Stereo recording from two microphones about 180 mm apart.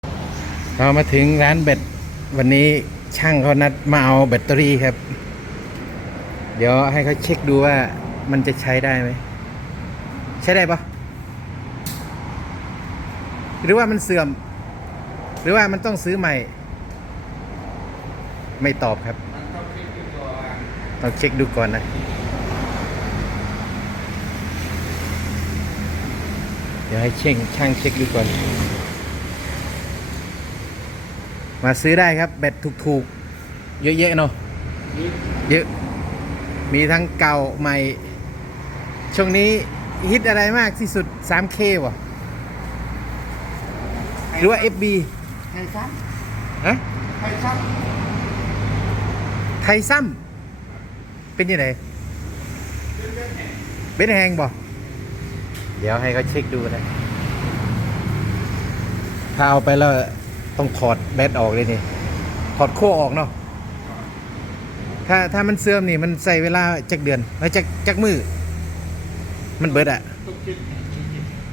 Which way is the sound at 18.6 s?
15° left (ahead or behind).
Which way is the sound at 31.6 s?
15° left (ahead or behind).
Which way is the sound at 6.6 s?
20° left (ahead or behind).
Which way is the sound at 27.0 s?
30° left (ahead or behind).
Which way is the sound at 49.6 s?
20° left (ahead or behind).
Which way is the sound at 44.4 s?
15° left (ahead or behind).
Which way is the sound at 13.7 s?
15° left (ahead or behind).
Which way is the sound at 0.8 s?
25° left (ahead or behind).